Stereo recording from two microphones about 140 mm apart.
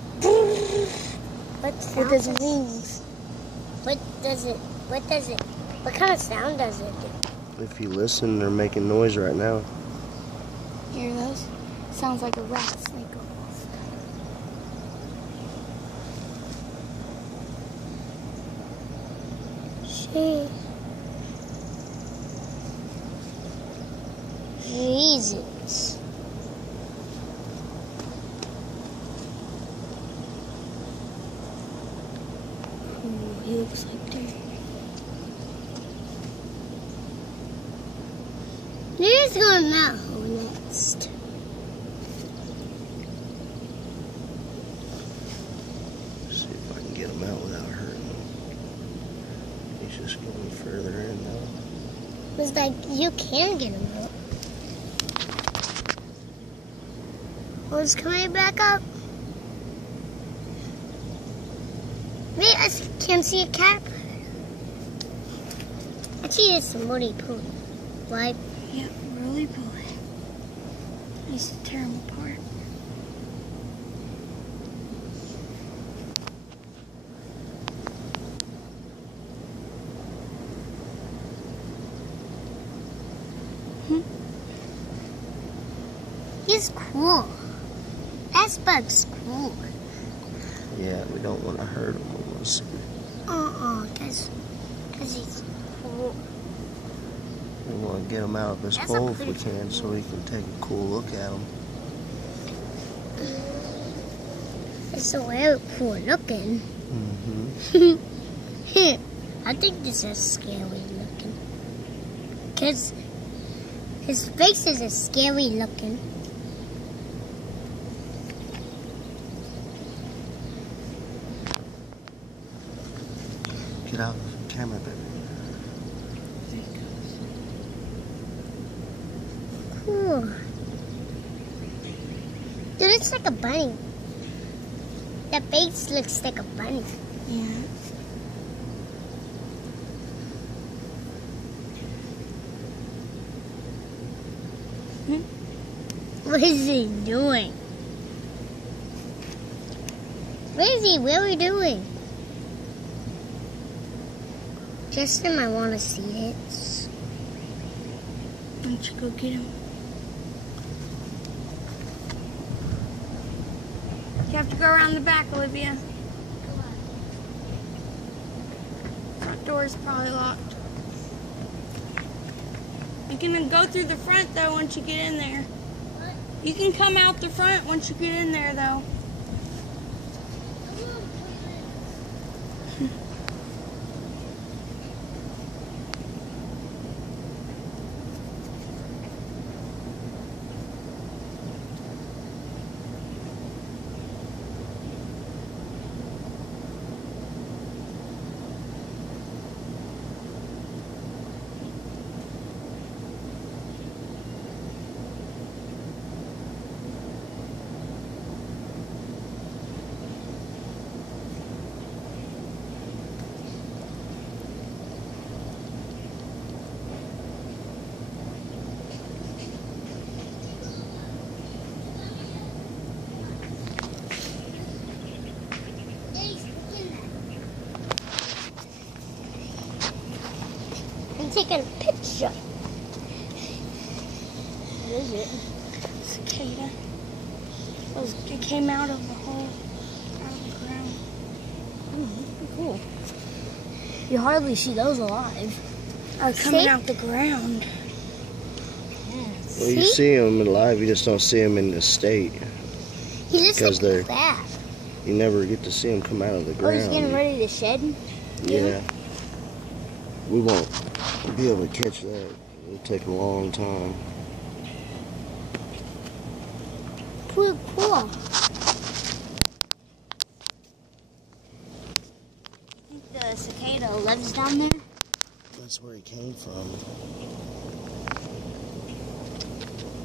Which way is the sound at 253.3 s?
25° left (ahead or behind).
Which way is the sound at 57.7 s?
20° left (ahead or behind).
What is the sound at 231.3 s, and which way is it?
Speech, 15° left (ahead or behind).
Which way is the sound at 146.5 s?
25° left (ahead or behind).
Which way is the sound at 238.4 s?
60° left (ahead or behind).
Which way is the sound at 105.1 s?
20° left (ahead or behind).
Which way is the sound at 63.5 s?
40° left (ahead or behind).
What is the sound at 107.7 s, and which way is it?
Speech, 25° left (ahead or behind).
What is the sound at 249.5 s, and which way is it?
Speech, 20° left (ahead or behind).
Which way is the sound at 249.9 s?
40° left (ahead or behind).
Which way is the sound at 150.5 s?
30° left (ahead or behind).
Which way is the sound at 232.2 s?
Centre (ahead or behind).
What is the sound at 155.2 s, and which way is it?
A woman's voice, 25° left (ahead or behind).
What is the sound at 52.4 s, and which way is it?
A child's voice, 40° left (ahead or behind).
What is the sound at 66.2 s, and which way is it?
A child's voice, 10° left (ahead or behind).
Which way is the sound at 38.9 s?
35° left (ahead or behind).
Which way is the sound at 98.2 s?
20° left (ahead or behind).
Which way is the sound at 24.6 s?
30° left (ahead or behind).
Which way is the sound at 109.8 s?
30° left (ahead or behind).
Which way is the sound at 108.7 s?
25° left (ahead or behind).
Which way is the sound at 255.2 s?
40° left (ahead or behind).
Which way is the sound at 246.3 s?
40° right (ahead or behind).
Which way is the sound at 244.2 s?
25° left (ahead or behind).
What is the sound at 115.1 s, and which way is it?
Speech, 25° left (ahead or behind).